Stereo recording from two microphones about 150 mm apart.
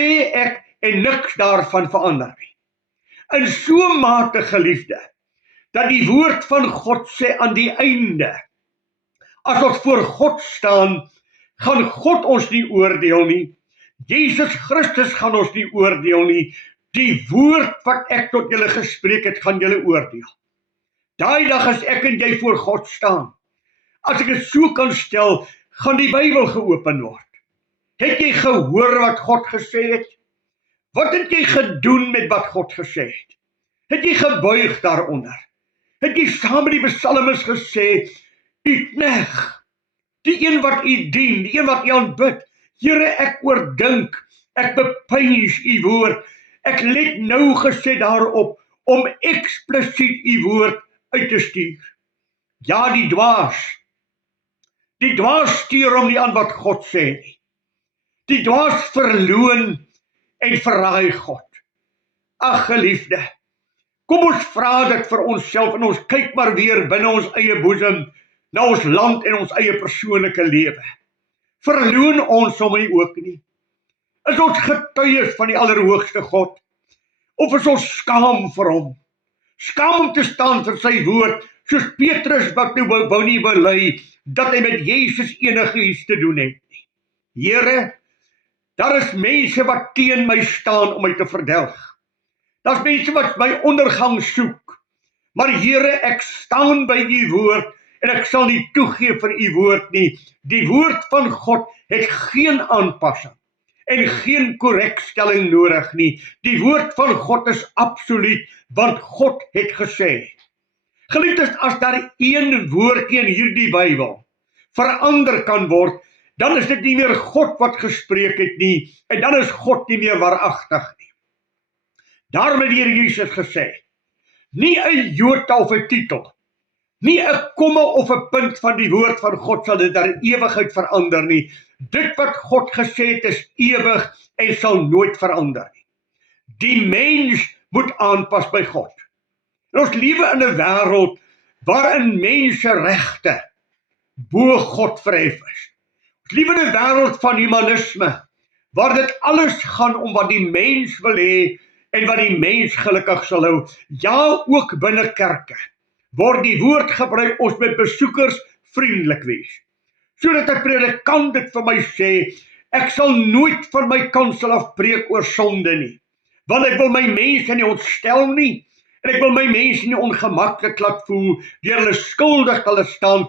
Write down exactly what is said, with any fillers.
ek en niks daarvan verander nie. In so mate, geliefde, dat die woord van God sê aan die einde, as ons voor God staan, gaan God ons nie oordeel nie, Jesus Christus gaan ons nie oordeel nie, die woord wat ek tot julle gespreek het, gaan julle oordeel. Daai dag as ek en jy voor God staan, as ek het so kan stel, gaan die Bybel geopen word. Het jy gehoor wat God gesê het? Wat het jy gedoen met wat God gesê het? Het jy gebuig daaronder? Het jy saam met die psalmis gesê, u knegt, die een wat u dien, die een wat u aanbid, Here, ek oordink, ek bepeins u woord, ek let nou gesê daarop, om eksplisiet u woord uit te stuur. Ja, die dwaas, die dwaas stuur hom nie aan wat God sê nie. Die dwaas verloon en verraai God. Ag geliefde, kom ons vra dit vir onsself en ons kyk maar weer binne ons eie boesem, na ons land en ons eie persoonlike lewe. Verloon ons hom nie ook nie? Is ons getuies van die Allerhoogste God? Of is ons skaam vir hom? Skaam om te staan vir sy woord, soos Petrus wat nou wou nie bely, dat hy met Jesus enigiets te doen het nie. Here, daar is mense wat teen my staan om my te verdelg. Daar is mense wat my ondergang soek. Maar Here, ek staan by u woord, en ek sal nie toegee vir u woord nie. Die woord van God het geen aanpassing en geen korrekstelling nodig nie. Die woord van God is absoluut, want God het gesê. Geliefdes, as daar een woordjie in hierdie Bybel verander kan word, dan is dit nie meer God wat gespreek het nie, en dan is God nie meer waaragtig nie. Daarom het die Here Jesus gesê, nie 'n jota of 'n titel, nie 'n komma of 'n punt van die woord van God sal dit daar ewigheid verander nie. Dit wat God gesê het is ewig en sal nooit verander nie. Die mens moet aanpas by God. En ons lewe in 'n wêreld waarin menseregte bo God verhef is. Ons lewe in 'n wêreld van humanisme, waar dit alles gaan om wat die mens wil hê en wat die mens gelukkig sal hou. Ja, ook binne kerke word die woord gebruik, ons met besoekers vriendelik wees. Sodat 'n predikant dit vir my sê, ek sal nooit van my kansel af preek oor sonde nie, want ek wil my mense nie ontstel nie, en ek wil my mense nie ongemaklik laat voel, deur hulle skuldig hulle staan,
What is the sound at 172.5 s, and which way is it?
A man's voice, 35° left (ahead or behind).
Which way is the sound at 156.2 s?
30° left (ahead or behind).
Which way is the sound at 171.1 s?
20° left (ahead or behind).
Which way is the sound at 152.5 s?
30° left (ahead or behind).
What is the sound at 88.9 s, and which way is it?
Speech, 30° left (ahead or behind).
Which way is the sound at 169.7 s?
35° left (ahead or behind).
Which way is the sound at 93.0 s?
35° left (ahead or behind).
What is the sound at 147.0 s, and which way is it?
Speech, 30° left (ahead or behind).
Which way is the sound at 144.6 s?
35° left (ahead or behind).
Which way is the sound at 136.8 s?
35° left (ahead or behind).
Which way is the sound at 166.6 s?
35° left (ahead or behind).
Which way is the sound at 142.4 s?
35° left (ahead or behind).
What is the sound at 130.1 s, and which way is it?
Speech, 35° left (ahead or behind).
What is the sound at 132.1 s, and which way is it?
Speech, 35° left (ahead or behind).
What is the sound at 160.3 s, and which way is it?
A man's voice, 30° left (ahead or behind).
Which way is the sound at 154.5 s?
35° left (ahead or behind).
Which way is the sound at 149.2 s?
30° left (ahead or behind).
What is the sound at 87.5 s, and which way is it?
Speech, 35° left (ahead or behind).